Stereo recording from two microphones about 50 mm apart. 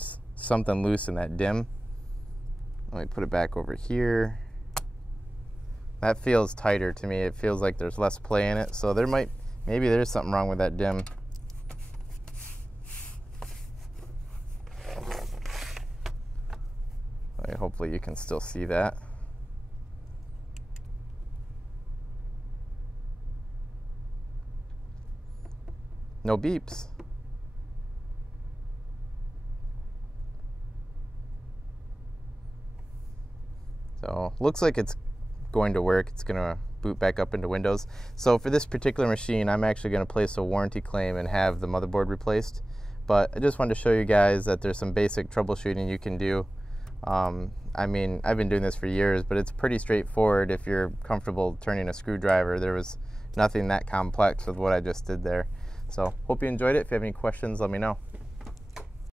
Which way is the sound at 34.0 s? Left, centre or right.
Centre.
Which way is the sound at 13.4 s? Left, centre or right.
Centre.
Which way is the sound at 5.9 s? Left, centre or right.
Centre.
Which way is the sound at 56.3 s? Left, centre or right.
Left.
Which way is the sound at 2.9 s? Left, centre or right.
Centre.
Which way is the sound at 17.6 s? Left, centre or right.
Left.